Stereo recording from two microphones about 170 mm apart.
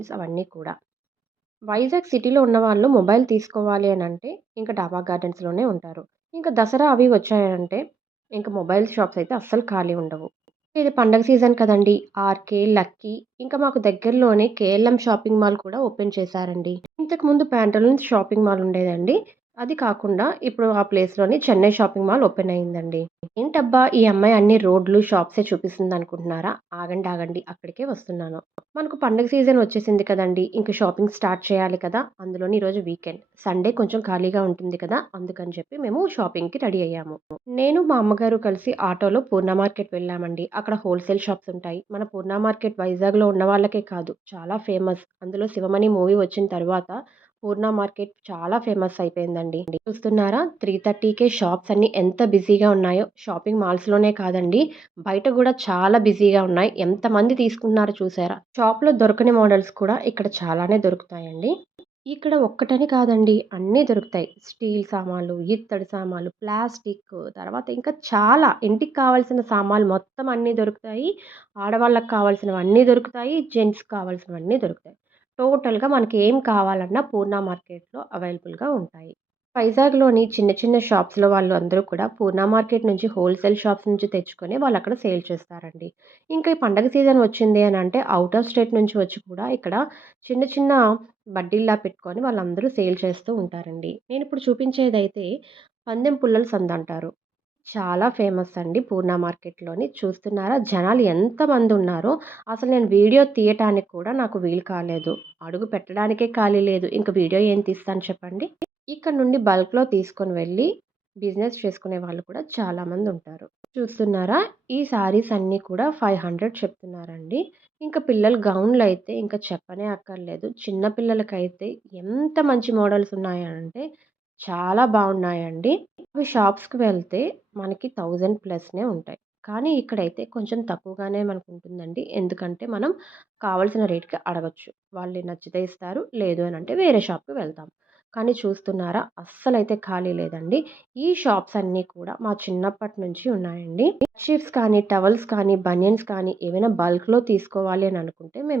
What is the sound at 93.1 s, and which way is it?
Speech, 30° right (ahead or behind).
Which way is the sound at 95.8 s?
20° right (ahead or behind).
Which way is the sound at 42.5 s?
10° right (ahead or behind).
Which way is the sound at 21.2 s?
15° right (ahead or behind).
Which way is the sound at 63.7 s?
20° right (ahead or behind).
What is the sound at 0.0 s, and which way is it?
A woman's voice, 15° right (ahead or behind).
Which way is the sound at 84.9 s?
15° right (ahead or behind).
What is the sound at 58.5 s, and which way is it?
Speech, 15° right (ahead or behind).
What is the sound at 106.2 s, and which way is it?
Speech, 10° right (ahead or behind).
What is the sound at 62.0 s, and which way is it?
Speech, 35° right (ahead or behind).